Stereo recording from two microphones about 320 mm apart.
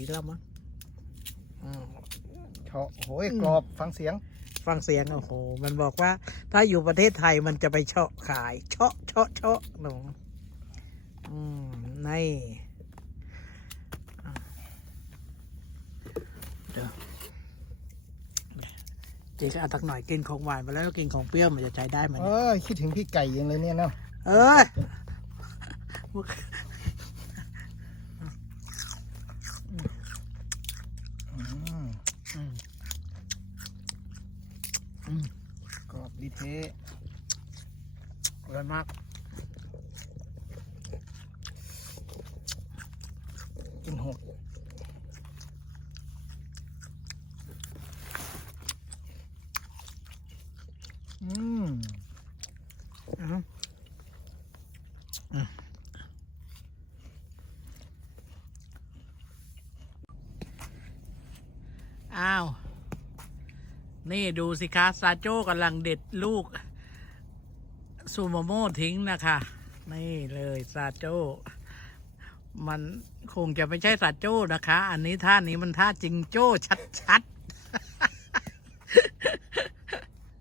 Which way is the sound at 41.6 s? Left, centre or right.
Left.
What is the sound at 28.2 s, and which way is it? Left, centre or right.
Biting, centre.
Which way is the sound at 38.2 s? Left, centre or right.
Centre.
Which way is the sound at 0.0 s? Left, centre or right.
Centre.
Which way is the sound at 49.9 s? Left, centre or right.
Centre.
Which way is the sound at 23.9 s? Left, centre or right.
Centre.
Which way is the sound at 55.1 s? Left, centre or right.
Centre.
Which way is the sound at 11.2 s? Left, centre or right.
Centre.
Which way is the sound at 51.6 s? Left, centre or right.
Centre.